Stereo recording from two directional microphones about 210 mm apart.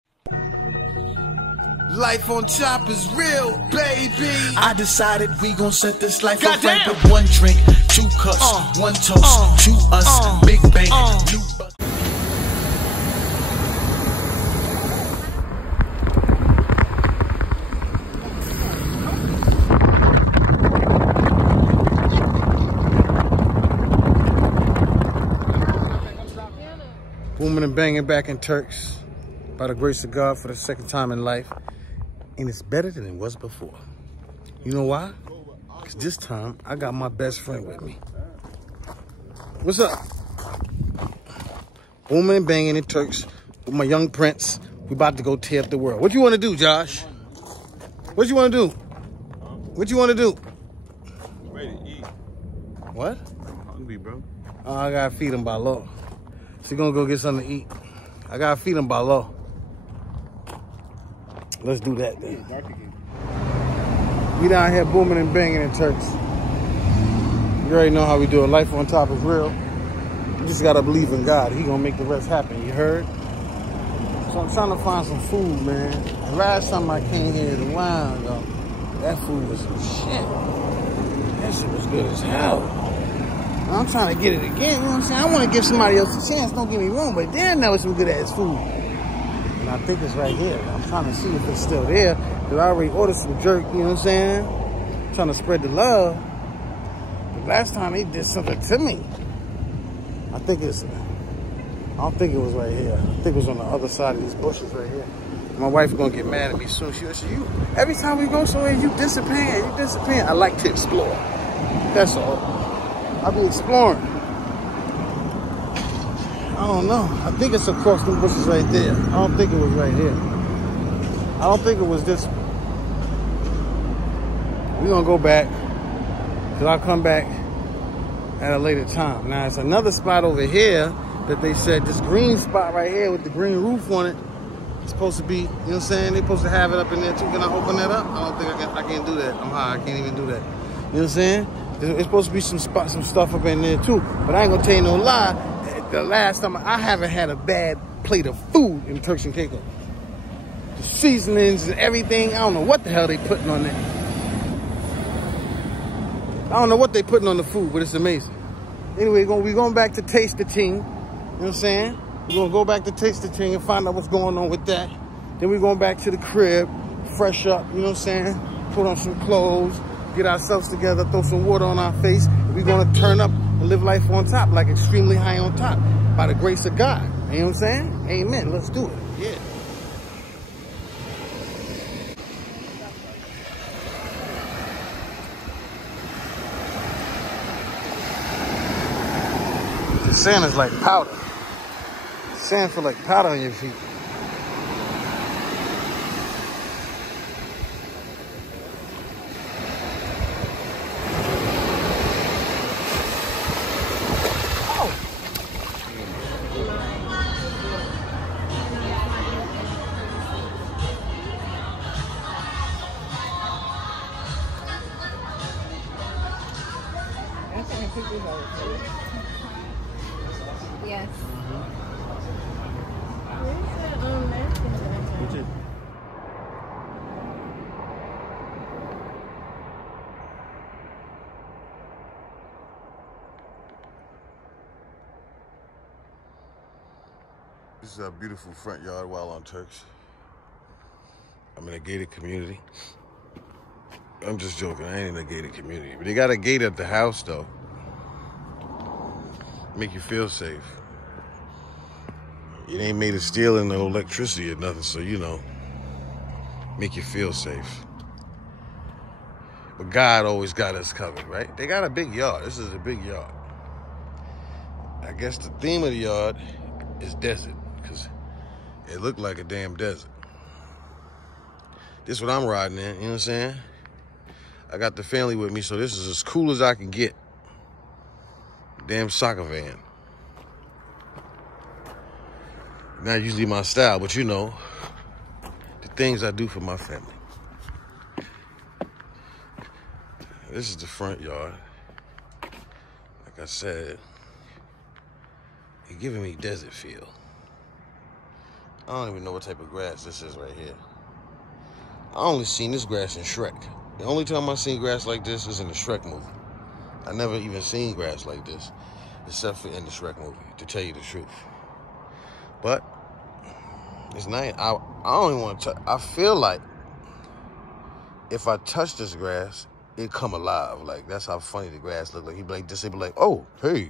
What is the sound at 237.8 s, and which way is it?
Speech, centre (ahead or behind).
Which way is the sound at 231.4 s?
40° right (ahead or behind).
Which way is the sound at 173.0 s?
Centre (ahead or behind).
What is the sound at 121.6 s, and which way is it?
Speech, 5° right (ahead or behind).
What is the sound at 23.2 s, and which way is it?
Wind noise, 10° left (ahead or behind).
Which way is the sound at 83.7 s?
15° left (ahead or behind).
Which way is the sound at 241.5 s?
5° right (ahead or behind).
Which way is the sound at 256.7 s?
Centre (ahead or behind).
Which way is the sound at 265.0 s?
5° right (ahead or behind).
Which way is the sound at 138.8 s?
Centre (ahead or behind).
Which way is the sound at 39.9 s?
20° left (ahead or behind).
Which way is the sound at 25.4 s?
10° right (ahead or behind).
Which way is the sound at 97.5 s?
10° left (ahead or behind).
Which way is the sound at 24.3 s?
15° left (ahead or behind).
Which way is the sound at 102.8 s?
10° left (ahead or behind).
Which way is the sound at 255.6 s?
50° right (ahead or behind).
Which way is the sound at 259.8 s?
5° right (ahead or behind).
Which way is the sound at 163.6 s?
10° left (ahead or behind).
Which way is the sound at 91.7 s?
10° left (ahead or behind).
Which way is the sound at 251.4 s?
25° right (ahead or behind).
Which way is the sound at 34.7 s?
5° left (ahead or behind).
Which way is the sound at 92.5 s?
10° left (ahead or behind).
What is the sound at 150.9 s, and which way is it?
Speech, 5° left (ahead or behind).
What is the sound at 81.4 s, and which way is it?
Speech, 10° left (ahead or behind).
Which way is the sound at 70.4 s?
15° left (ahead or behind).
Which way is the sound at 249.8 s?
5° right (ahead or behind).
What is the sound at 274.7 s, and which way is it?
Speech, centre (ahead or behind).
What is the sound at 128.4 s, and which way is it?
Speech, 10° left (ahead or behind).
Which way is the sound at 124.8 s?
5° left (ahead or behind).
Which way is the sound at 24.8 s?
10° left (ahead or behind).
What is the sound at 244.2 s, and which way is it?
Speech, 5° right (ahead or behind).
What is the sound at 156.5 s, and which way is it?
Speech, 10° left (ahead or behind).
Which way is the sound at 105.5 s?
10° left (ahead or behind).